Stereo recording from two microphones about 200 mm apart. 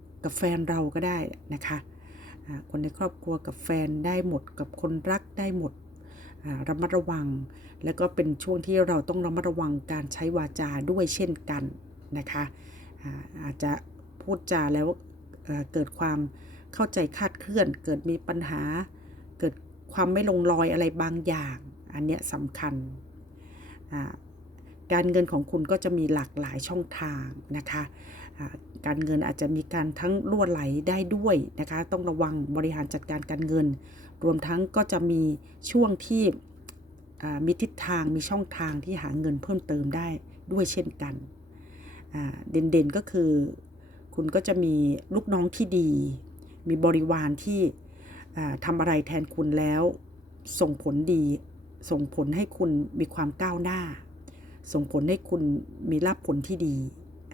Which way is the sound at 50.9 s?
65° right (ahead or behind).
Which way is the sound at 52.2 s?
65° right (ahead or behind).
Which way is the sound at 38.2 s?
40° right (ahead or behind).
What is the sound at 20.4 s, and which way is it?
Speech, 40° right (ahead or behind).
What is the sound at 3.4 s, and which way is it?
Speech, 40° right (ahead or behind).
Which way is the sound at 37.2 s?
40° right (ahead or behind).